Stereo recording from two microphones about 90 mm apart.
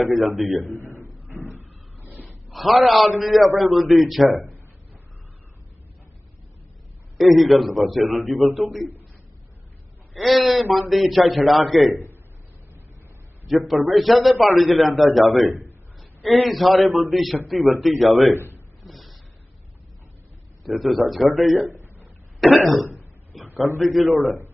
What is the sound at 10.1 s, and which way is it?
A man's voice, centre (ahead or behind).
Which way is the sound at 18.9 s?
Centre (ahead or behind).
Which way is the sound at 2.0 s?
20° right (ahead or behind).